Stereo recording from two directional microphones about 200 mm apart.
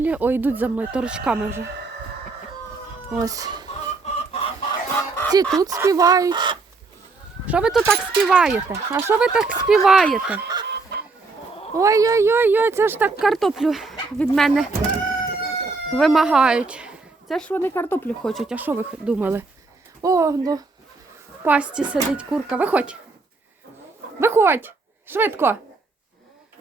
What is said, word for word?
Ой, йдуть за мною торочками вже. Ось. Ці тут співають. Що ви тут так співаєте? А що ви так співаєте? Ой-ой-ой, це ж так картоплю від мене вимагають. Це ж вони картоплю хочуть, а що ви думали? О, ну, в пасті сидить курка. Виходь. Виходь. Швидко.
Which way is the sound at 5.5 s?
15° right (ahead or behind).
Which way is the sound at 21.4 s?
5° right (ahead or behind).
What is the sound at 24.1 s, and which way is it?
Speech, 10° right (ahead or behind).